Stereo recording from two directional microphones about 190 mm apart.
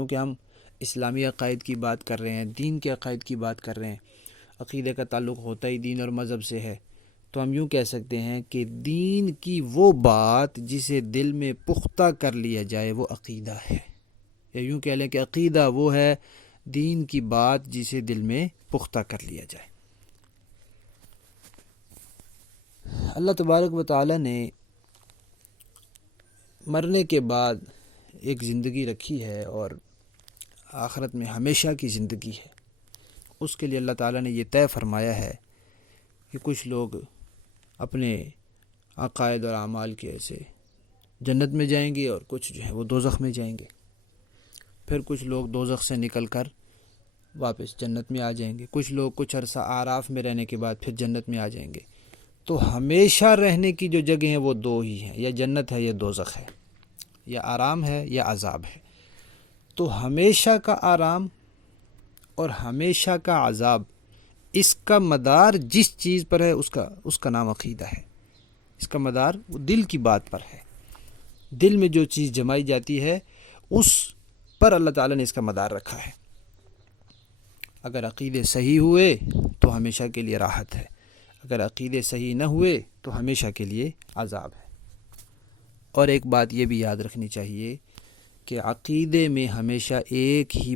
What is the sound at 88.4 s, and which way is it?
Speech, 30° left (ahead or behind).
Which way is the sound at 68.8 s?
45° left (ahead or behind).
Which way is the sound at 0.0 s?
35° left (ahead or behind).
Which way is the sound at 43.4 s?
25° left (ahead or behind).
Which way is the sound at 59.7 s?
30° left (ahead or behind).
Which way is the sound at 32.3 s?
30° left (ahead or behind).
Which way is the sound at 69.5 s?
35° left (ahead or behind).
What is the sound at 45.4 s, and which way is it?
Speech, 45° left (ahead or behind).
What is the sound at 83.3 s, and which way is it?
Speech, 35° left (ahead or behind).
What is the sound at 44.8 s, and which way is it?
Speech, 35° left (ahead or behind).